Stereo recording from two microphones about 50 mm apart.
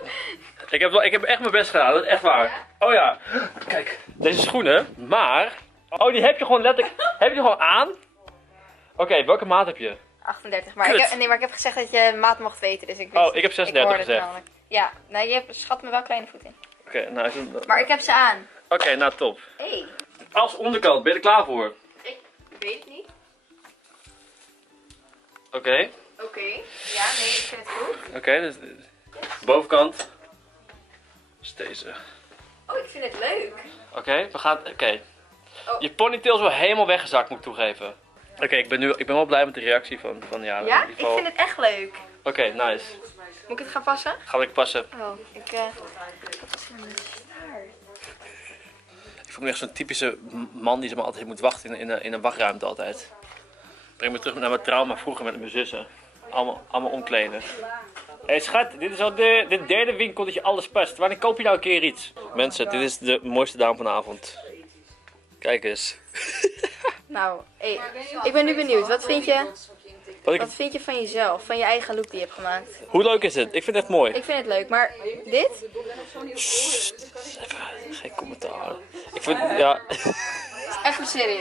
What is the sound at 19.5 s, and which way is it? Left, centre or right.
Speech, left.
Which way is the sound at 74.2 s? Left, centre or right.
Right.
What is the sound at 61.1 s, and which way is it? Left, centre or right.
Speech, centre.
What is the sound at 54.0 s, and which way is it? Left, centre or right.
Speech, right.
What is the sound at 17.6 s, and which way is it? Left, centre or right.
A woman's voice, left.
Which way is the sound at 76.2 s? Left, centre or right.
Centre.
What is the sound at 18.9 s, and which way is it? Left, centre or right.
Speech, centre.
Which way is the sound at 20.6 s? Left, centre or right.
Centre.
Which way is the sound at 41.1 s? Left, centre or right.
Right.